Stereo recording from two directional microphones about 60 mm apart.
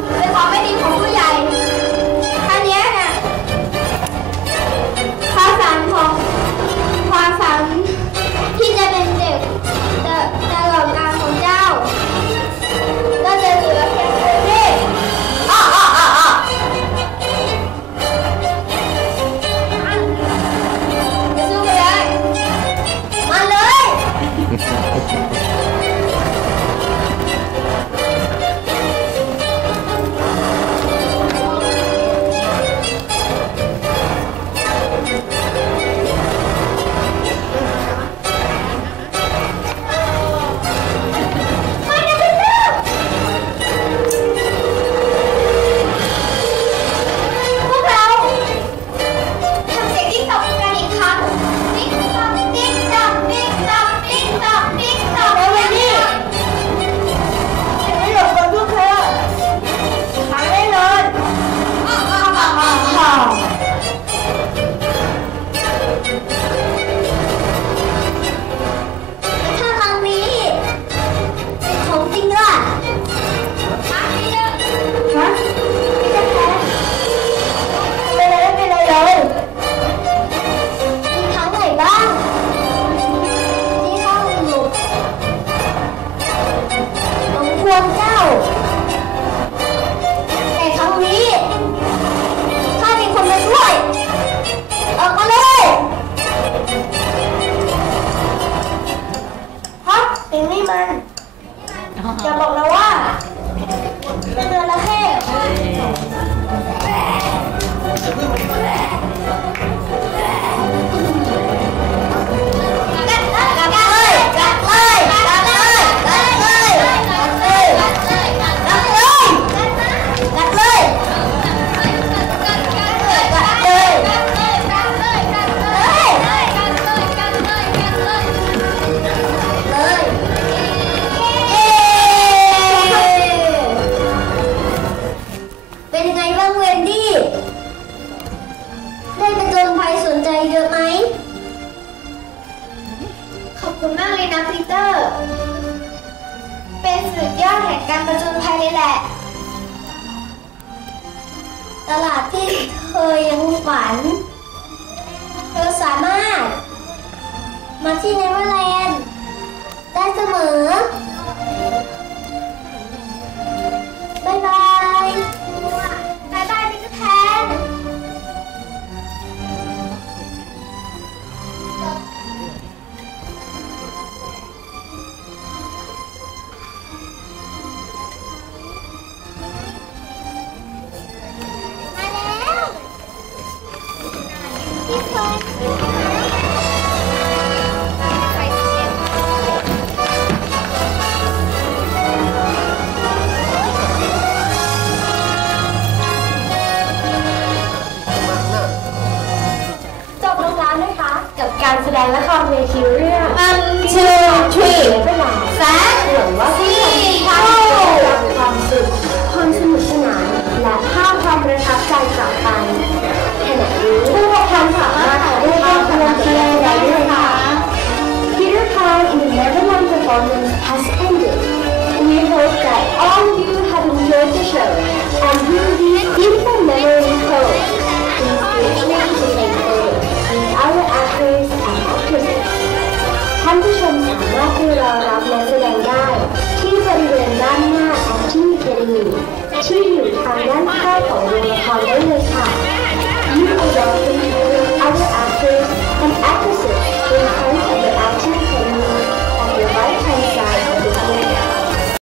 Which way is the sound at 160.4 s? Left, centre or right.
Right.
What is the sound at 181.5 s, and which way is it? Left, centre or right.
Music, right.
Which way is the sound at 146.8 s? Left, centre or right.
Right.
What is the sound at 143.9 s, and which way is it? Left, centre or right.
A child's voice, right.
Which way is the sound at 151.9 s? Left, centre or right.
Right.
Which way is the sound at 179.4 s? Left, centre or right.
Right.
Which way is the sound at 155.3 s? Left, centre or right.
Right.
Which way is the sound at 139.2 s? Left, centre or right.
Right.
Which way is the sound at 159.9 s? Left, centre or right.
Right.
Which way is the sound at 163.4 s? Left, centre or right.
Right.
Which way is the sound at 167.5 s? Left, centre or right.
Centre.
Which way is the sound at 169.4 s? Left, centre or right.
Right.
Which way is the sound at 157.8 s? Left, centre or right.
Right.